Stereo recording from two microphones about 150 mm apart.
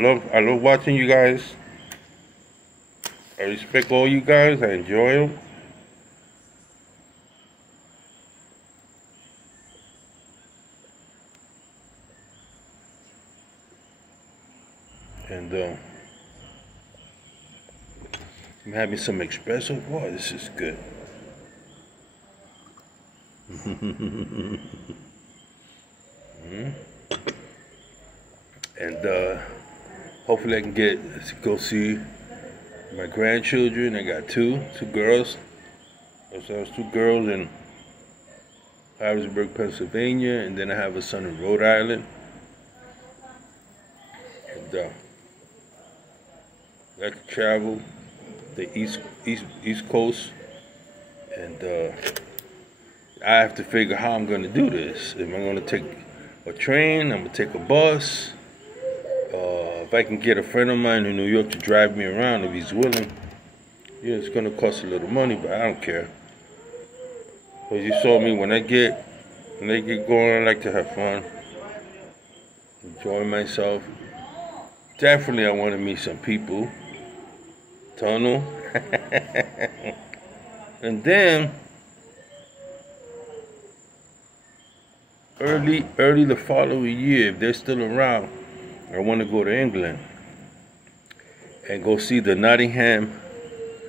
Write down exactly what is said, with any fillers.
Love, I love watching you guys. I respect all you guys. I enjoy them. And uh, I'm having some espresso. Boy, this is good. mm-hmm. And uh, hopefully I can get to go see my grandchildren. I got two, two girls. So I have two girls in Harrisburg, Pennsylvania, and then I have a son in Rhode Island. And uh, I could travel the east east east coast, and uh, I have to figure how I'm gonna do this. Am I gonna take a train? I'm gonna take a bus. Uh, if I can get a friend of mine in New York to drive me around, if he's willing, yeah, it's gonna cost a little money, but I don't care. Because you saw me when I get when I get going, I like to have fun, enjoy myself. Definitely, I want to meet some people. Tunnel. And then early early the following year, if they're still around, I want to go to England and go see the Nottingham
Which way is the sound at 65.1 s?
5° left (ahead or behind).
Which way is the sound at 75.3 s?
5° left (ahead or behind).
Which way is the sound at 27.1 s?
45° right (ahead or behind).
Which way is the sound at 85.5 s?
5° left (ahead or behind).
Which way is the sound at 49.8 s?
35° right (ahead or behind).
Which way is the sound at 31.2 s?
10° left (ahead or behind).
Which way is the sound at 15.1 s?
10° left (ahead or behind).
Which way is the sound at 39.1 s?
5° left (ahead or behind).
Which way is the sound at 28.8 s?
Centre (ahead or behind).